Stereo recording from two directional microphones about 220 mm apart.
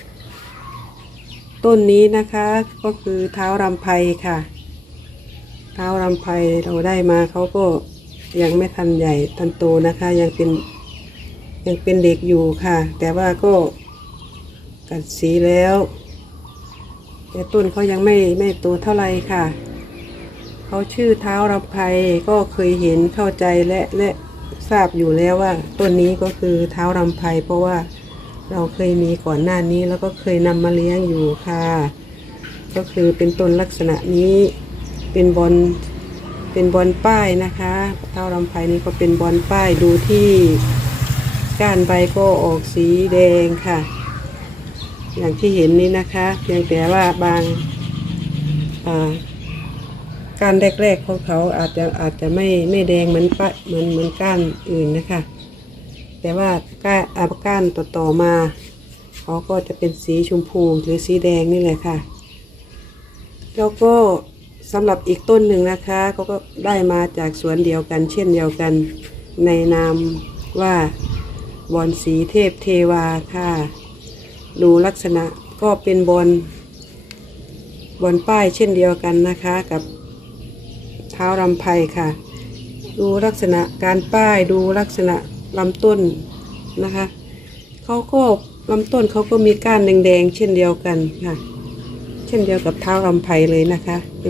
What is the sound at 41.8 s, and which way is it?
Speech, 5° left (ahead or behind).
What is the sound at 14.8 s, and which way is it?
Speech, centre (ahead or behind).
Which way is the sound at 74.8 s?
5° left (ahead or behind).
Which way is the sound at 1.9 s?
5° left (ahead or behind).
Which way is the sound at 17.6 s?
5° left (ahead or behind).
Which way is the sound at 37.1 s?
Centre (ahead or behind).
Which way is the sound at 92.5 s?
5° left (ahead or behind).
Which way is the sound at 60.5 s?
5° left (ahead or behind).